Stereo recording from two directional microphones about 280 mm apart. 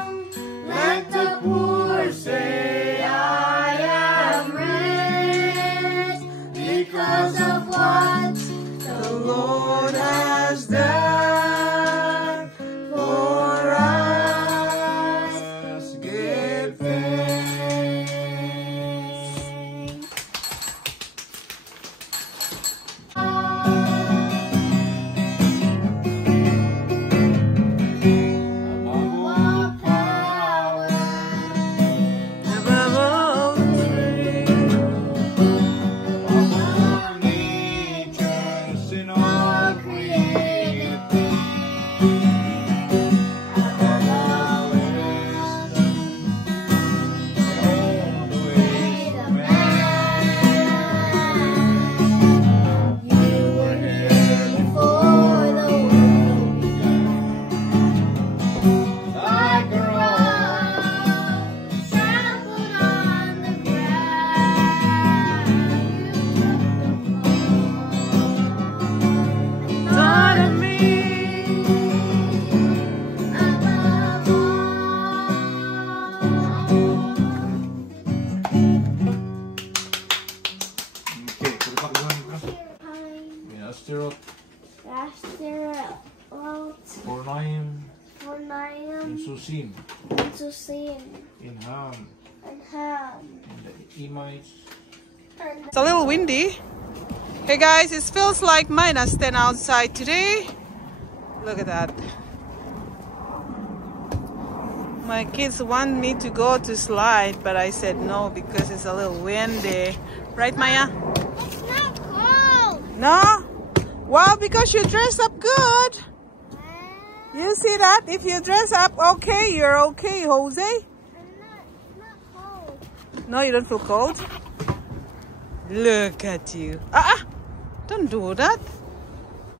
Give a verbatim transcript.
Let the poor say I am rich because of what the Lord has done for us. Give thanks. Fornaim, Fornaim, Susim, Susim, in Ham, and Ham, and the Imais. It's a little windy. Hey guys, it feels like minus ten outside today. Look at that. My kids want me to go to slide, but I said no because it's a little windy. Right, Maya? It's not cold. No? Well, because you dress up good. You see that? If you dress up okay, you're okay, Jose. I'm not, not cold. No, you don't feel cold? Look at you. Ah, uh-uh. Don't do that.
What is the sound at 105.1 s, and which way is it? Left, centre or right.
Speech, centre.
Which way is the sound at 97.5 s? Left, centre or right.
Centre.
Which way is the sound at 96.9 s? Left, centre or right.
Left.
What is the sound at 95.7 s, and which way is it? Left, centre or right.
Speech, centre.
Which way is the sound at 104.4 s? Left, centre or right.
Left.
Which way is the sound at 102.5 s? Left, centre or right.
Left.